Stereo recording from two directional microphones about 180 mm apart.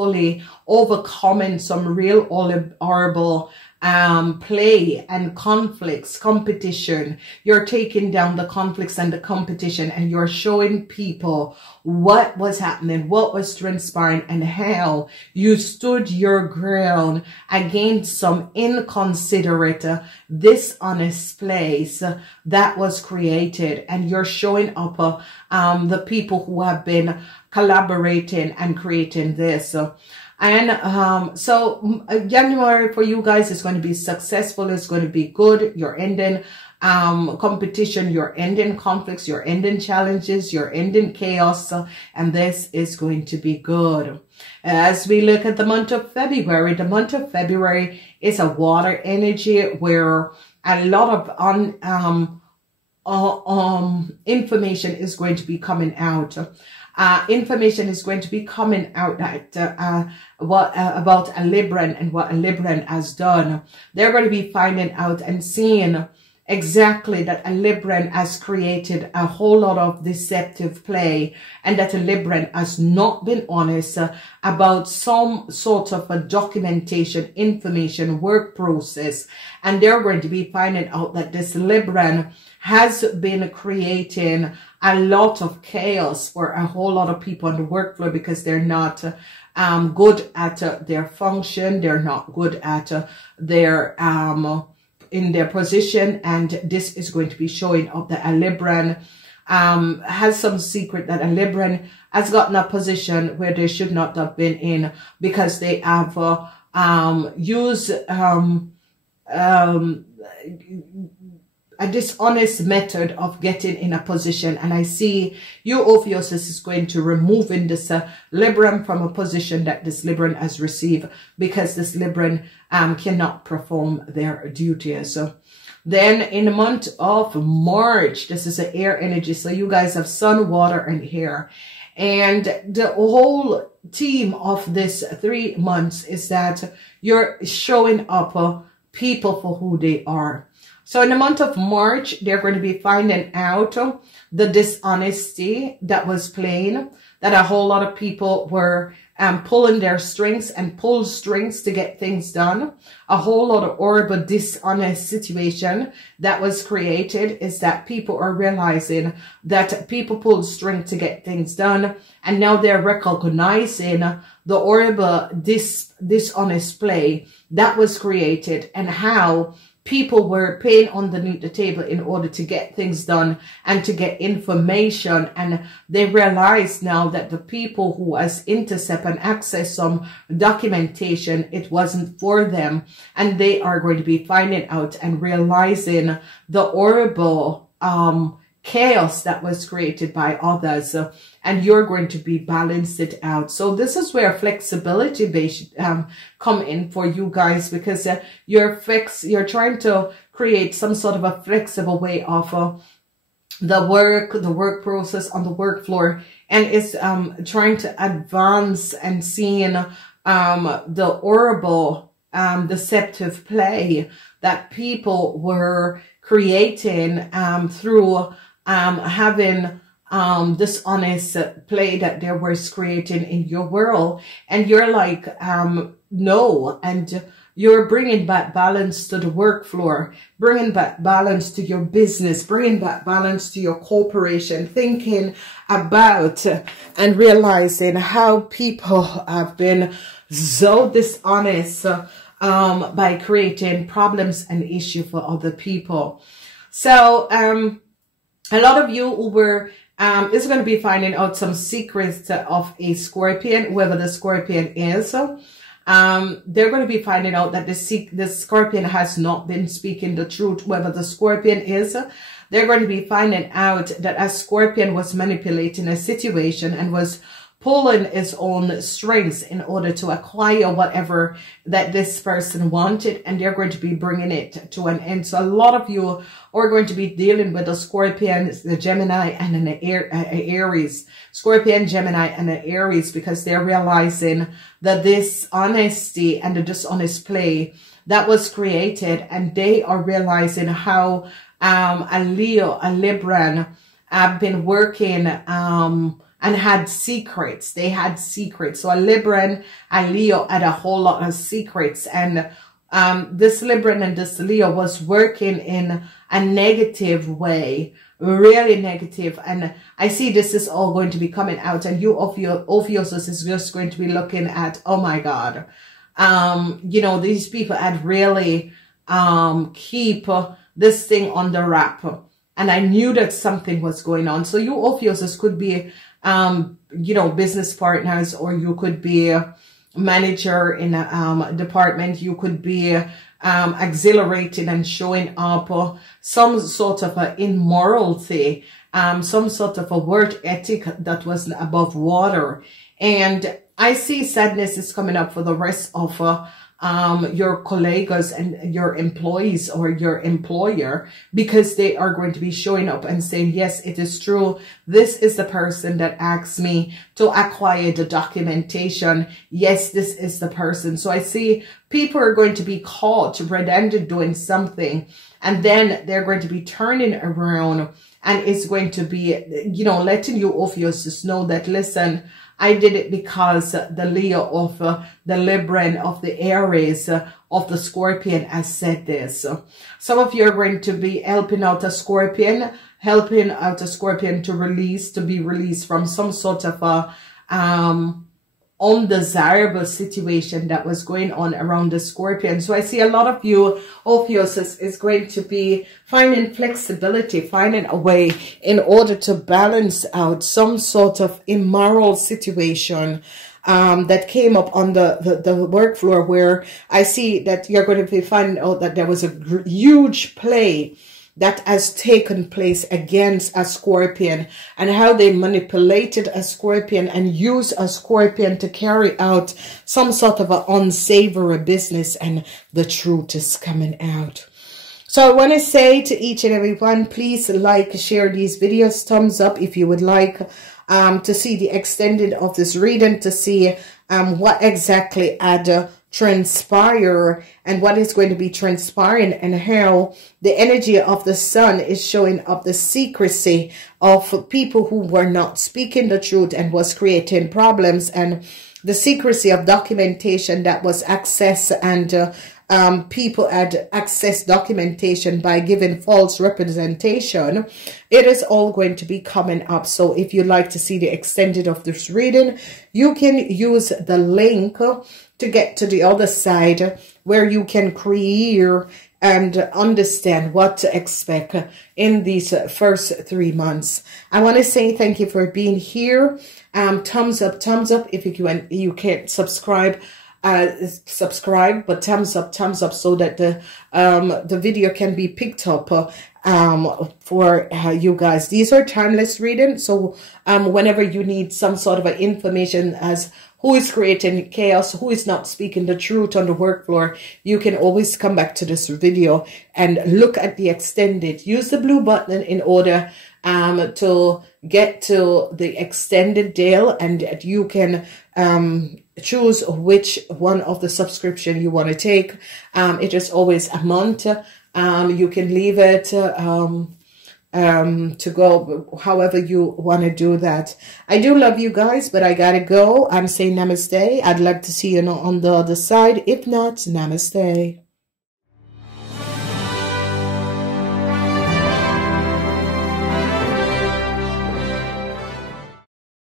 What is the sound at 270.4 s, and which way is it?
Speech, 25° right (ahead or behind).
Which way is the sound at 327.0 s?
25° right (ahead or behind).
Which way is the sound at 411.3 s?
50° right (ahead or behind).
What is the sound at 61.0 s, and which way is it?
Speech, 25° right (ahead or behind).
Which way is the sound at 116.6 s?
30° right (ahead or behind).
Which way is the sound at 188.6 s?
25° right (ahead or behind).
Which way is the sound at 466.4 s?
50° right (ahead or behind).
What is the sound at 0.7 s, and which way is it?
Speech, 30° right (ahead or behind).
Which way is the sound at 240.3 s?
45° right (ahead or behind).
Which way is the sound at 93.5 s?
30° right (ahead or behind).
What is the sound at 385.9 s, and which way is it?
Speech, 25° right (ahead or behind).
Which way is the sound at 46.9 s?
30° right (ahead or behind).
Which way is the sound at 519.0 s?
45° right (ahead or behind).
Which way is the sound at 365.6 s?
25° right (ahead or behind).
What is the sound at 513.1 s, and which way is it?
Speech, 45° right (ahead or behind).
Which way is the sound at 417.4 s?
25° right (ahead or behind).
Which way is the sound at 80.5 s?
25° right (ahead or behind).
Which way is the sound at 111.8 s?
30° right (ahead or behind).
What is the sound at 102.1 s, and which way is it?
Speech, 30° right (ahead or behind).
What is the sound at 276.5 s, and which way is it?
Speech, 30° right (ahead or behind).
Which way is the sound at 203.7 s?
25° right (ahead or behind).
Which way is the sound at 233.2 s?
30° right (ahead or behind).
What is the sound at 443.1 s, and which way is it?
Speech, 55° right (ahead or behind).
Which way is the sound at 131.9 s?
30° right (ahead or behind).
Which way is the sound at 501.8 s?
40° right (ahead or behind).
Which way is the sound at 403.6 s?
50° right (ahead or behind).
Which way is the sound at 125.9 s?
30° right (ahead or behind).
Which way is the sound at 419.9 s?
35° right (ahead or behind).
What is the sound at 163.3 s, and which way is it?
Speech, 30° right (ahead or behind).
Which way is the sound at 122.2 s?
30° right (ahead or behind).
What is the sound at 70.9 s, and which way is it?
Speech, 30° right (ahead or behind).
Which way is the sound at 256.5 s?
30° right (ahead or behind).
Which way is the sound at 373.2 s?
30° right (ahead or behind).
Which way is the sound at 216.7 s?
25° right (ahead or behind).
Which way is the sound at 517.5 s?
55° right (ahead or behind).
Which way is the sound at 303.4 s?
25° right (ahead or behind).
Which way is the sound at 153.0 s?
30° right (ahead or behind).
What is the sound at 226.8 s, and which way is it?
Speech, 25° right (ahead or behind).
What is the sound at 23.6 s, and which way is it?
Speech, 25° right (ahead or behind).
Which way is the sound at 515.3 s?
70° right (ahead or behind).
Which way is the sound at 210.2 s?
30° right (ahead or behind).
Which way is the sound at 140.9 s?
25° right (ahead or behind).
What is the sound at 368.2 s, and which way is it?
Speech, 30° right (ahead or behind).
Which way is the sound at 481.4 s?
50° right (ahead or behind).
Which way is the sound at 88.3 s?
25° right (ahead or behind).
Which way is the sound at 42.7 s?
30° right (ahead or behind).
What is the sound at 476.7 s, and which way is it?
Speech, 65° right (ahead or behind).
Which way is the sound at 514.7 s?
45° right (ahead or behind).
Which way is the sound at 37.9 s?
30° right (ahead or behind).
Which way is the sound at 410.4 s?
40° right (ahead or behind).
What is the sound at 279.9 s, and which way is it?
Speech, 25° right (ahead or behind).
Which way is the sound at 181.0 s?
25° right (ahead or behind).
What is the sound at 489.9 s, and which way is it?
Speech, 50° right (ahead or behind).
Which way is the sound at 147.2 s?
25° right (ahead or behind).